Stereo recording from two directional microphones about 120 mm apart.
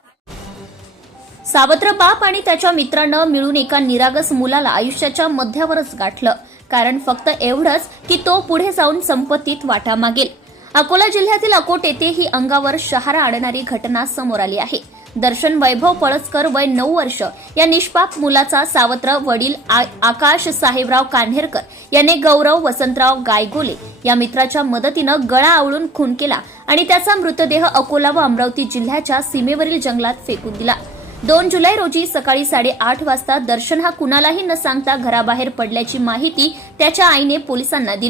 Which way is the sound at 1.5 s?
25° right (ahead or behind).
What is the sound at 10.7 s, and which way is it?
A woman's voice, 25° right (ahead or behind).